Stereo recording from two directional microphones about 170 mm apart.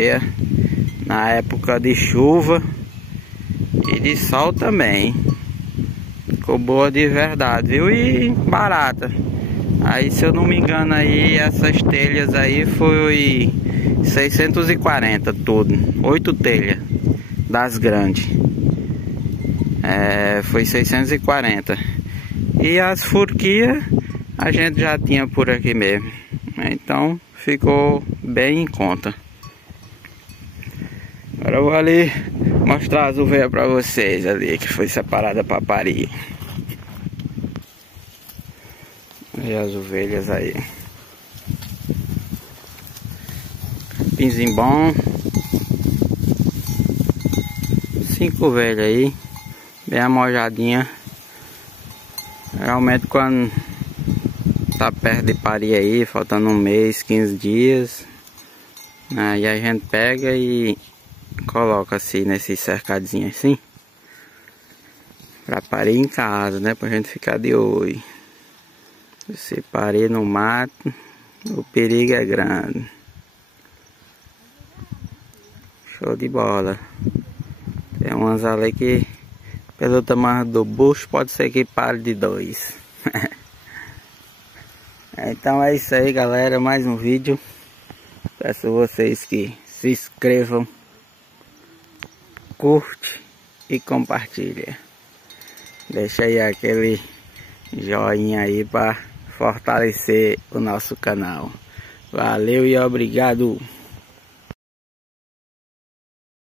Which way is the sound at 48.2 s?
10° left (ahead or behind).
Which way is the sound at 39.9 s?
15° left (ahead or behind).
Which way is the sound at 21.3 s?
20° left (ahead or behind).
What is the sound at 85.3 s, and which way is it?
Speech, 15° left (ahead or behind).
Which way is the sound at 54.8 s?
5° left (ahead or behind).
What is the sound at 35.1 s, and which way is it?
Speech, 15° right (ahead or behind).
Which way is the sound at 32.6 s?
5° right (ahead or behind).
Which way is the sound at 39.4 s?
25° left (ahead or behind).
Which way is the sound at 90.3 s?
10° right (ahead or behind).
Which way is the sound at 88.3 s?
15° right (ahead or behind).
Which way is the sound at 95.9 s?
20° left (ahead or behind).